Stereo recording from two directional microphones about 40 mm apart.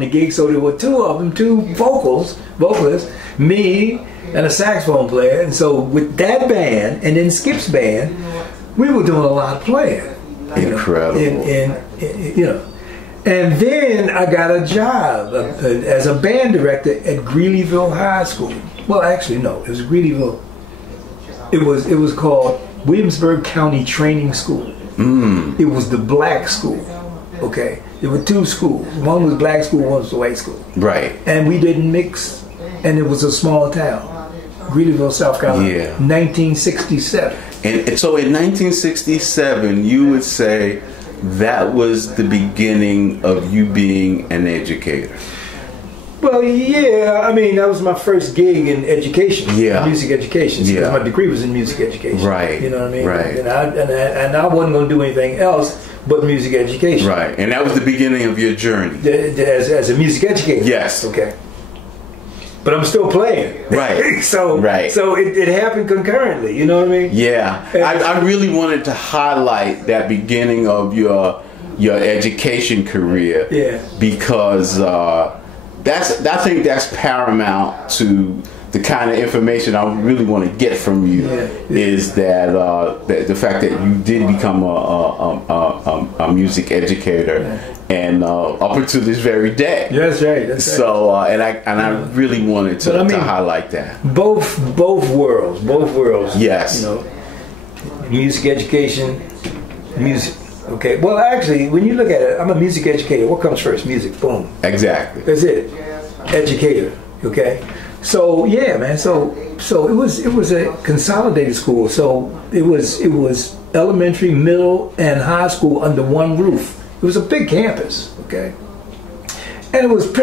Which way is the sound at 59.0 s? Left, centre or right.
Right.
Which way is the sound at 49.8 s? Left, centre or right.
Right.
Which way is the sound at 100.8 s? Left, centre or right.
Right.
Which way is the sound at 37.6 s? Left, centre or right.
Left.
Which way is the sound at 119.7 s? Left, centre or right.
Right.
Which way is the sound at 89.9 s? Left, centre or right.
Right.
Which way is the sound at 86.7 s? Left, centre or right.
Left.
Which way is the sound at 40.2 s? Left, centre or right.
Left.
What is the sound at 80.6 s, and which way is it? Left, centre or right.
Speech, left.